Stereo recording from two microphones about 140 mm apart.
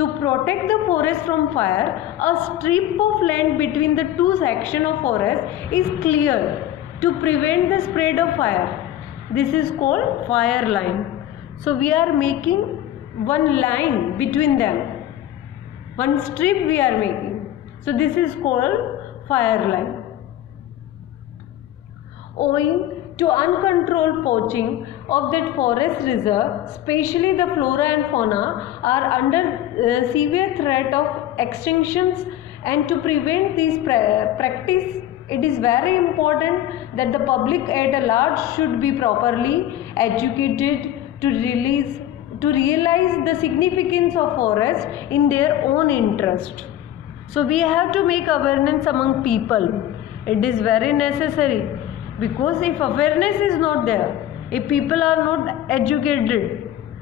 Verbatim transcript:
To protect the forest from fire, a strip of land between the two sections of forest is cleared to prevent the spread of fire. This is called fire line. So we are making one line between them. One strip we are making. So this is called fire line. Owing to uncontrolled poaching of that forest reserve, especially the flora and fauna are under uh, severe threat of extinctions, and to prevent this pra practice, it is very important that the public at large should be properly educated to release to realize the significance of forest in their own interest. So we have to make awareness among people. It is very necessary, because if awareness is not there, if people are not educated,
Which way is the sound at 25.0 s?
25° left (ahead or behind).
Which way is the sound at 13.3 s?
15° left (ahead or behind).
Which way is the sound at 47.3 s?
Centre (ahead or behind).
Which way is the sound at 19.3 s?
15° left (ahead or behind).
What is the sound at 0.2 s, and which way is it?
A woman's voice, 15° left (ahead or behind).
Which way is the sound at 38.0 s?
20° left (ahead or behind).